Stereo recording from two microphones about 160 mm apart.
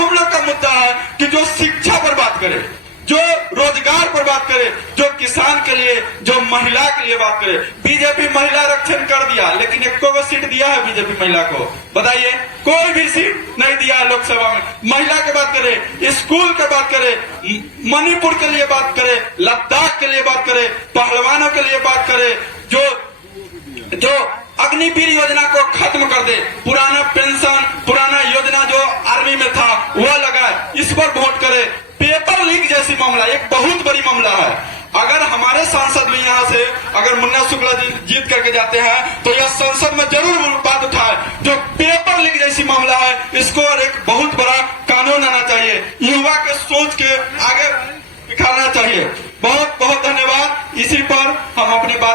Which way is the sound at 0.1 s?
45° right (ahead or behind).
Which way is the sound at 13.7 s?
45° right (ahead or behind).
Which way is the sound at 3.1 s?
50° right (ahead or behind).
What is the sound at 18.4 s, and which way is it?
A man's voice, 45° right (ahead or behind).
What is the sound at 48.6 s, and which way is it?
Speech, 50° right (ahead or behind).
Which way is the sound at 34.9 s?
50° right (ahead or behind).